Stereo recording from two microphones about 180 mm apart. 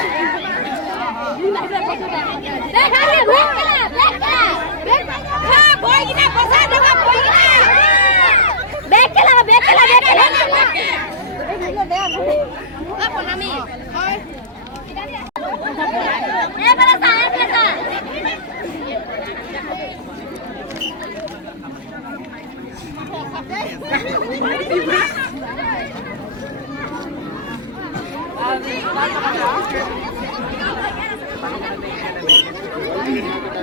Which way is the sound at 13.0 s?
35° right (ahead or behind).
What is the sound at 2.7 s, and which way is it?
Chatter, 50° left (ahead or behind).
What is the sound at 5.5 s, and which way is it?
Chatter, 50° right (ahead or behind).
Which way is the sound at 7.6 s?
45° left (ahead or behind).